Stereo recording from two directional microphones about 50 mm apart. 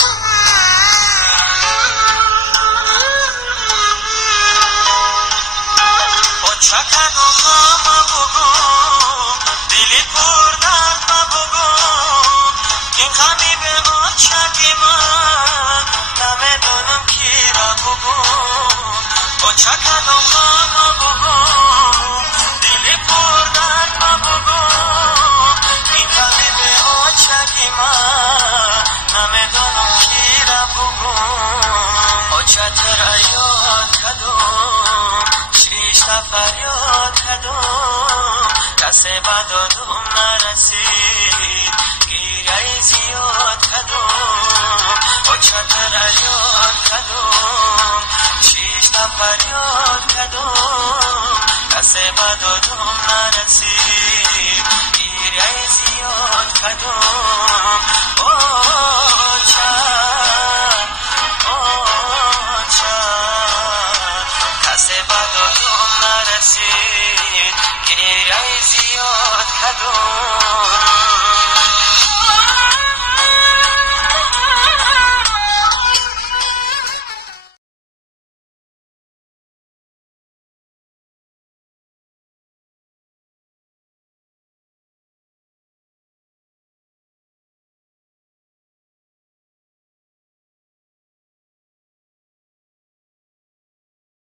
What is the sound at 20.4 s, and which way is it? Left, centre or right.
Music, left.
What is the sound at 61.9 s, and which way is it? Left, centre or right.
Music, centre.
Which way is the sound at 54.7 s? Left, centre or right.
Left.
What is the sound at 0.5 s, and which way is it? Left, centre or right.
Baby cry, left.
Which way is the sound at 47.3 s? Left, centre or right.
Left.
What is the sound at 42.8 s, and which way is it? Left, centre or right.
Music, left.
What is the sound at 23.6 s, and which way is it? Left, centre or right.
Music, left.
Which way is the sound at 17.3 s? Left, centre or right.
Left.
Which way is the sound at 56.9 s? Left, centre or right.
Left.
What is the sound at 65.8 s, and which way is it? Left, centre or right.
Music, centre.